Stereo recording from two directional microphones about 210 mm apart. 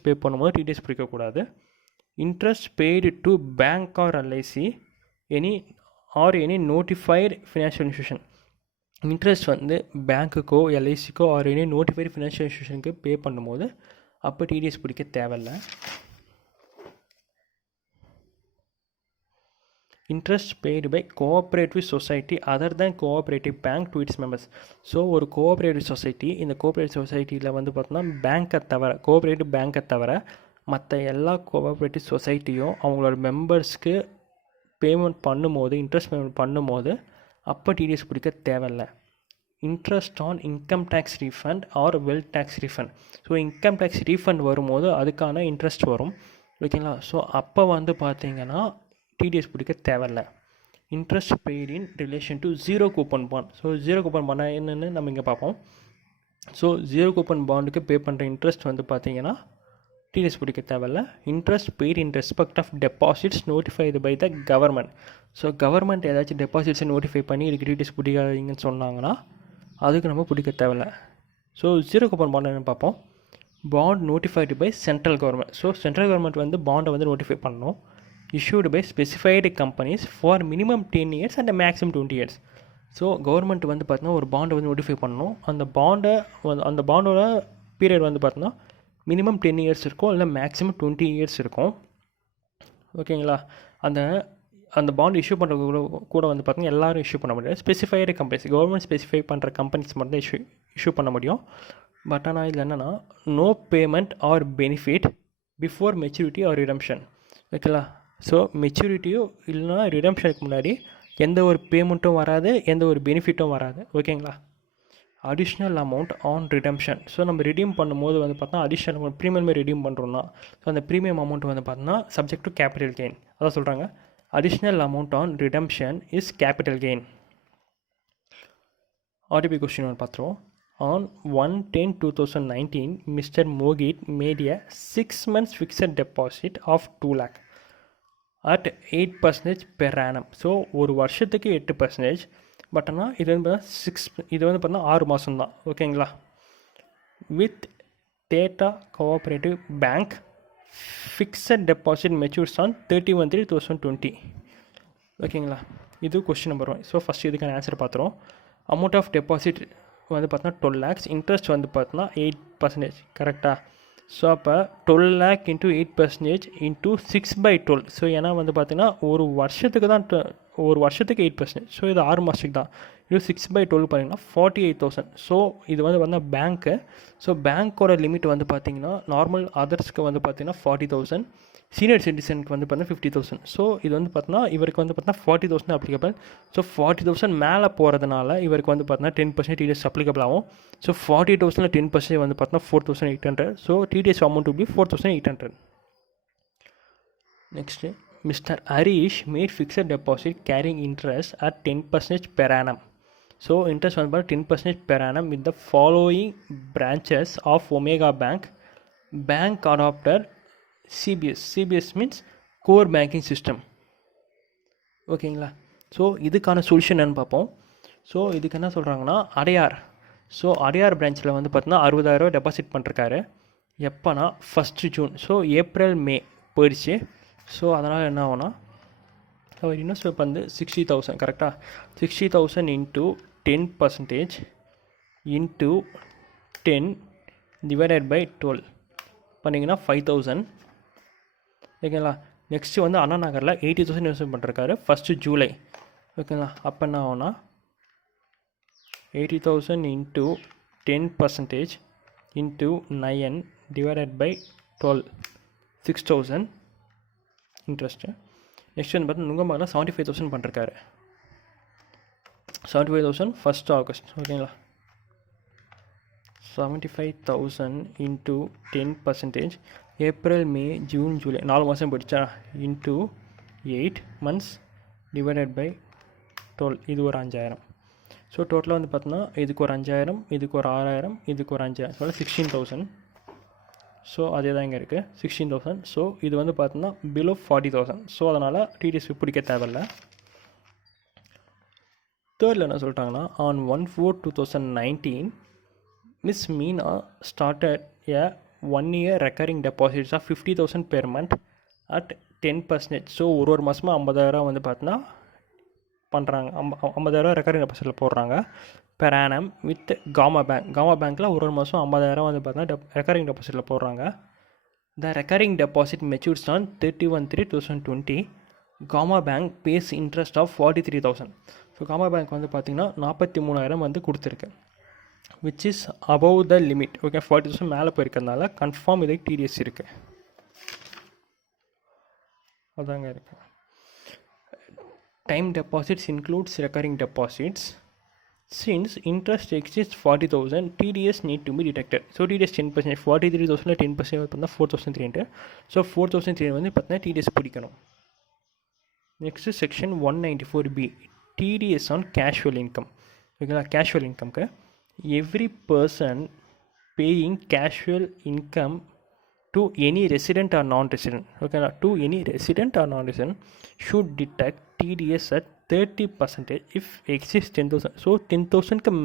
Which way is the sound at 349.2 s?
45° right (ahead or behind).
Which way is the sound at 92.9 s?
40° right (ahead or behind).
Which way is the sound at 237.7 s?
45° right (ahead or behind).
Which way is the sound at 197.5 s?
30° right (ahead or behind).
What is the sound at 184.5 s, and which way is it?
Speech, 50° right (ahead or behind).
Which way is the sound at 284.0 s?
35° right (ahead or behind).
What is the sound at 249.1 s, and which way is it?
A man's voice, 45° right (ahead or behind).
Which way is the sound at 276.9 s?
45° right (ahead or behind).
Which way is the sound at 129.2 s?
45° right (ahead or behind).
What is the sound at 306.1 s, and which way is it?
A man's voice, 45° right (ahead or behind).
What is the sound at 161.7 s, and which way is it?
Speech, 40° right (ahead or behind).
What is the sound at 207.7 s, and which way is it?
Speech, 40° right (ahead or behind).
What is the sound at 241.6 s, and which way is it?
A man's voice, 50° right (ahead or behind).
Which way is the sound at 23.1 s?
35° right (ahead or behind).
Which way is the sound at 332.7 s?
45° right (ahead or behind).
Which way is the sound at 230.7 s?
35° right (ahead or behind).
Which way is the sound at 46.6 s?
40° right (ahead or behind).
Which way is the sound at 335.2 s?
35° right (ahead or behind).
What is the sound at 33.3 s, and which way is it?
Speech, 35° right (ahead or behind).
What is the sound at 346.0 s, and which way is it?
Speech, 40° right (ahead or behind).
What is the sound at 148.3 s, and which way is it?
Speech, 45° right (ahead or behind).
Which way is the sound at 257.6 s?
40° right (ahead or behind).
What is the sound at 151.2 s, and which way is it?
Speech, 45° right (ahead or behind).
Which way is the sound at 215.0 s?
35° right (ahead or behind).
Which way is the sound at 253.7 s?
50° right (ahead or behind).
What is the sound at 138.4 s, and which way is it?
Speech, 45° right (ahead or behind).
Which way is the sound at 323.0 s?
35° right (ahead or behind).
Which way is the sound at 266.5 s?
45° right (ahead or behind).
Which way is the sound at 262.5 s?
35° right (ahead or behind).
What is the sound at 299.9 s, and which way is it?
A man's voice, 40° right (ahead or behind).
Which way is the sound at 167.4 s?
50° right (ahead or behind).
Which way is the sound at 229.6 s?
40° right (ahead or behind).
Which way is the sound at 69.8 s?
40° right (ahead or behind).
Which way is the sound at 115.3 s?
35° right (ahead or behind).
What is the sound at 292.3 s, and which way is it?
Speech, 35° right (ahead or behind).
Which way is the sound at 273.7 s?
50° right (ahead or behind).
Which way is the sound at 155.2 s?
40° right (ahead or behind).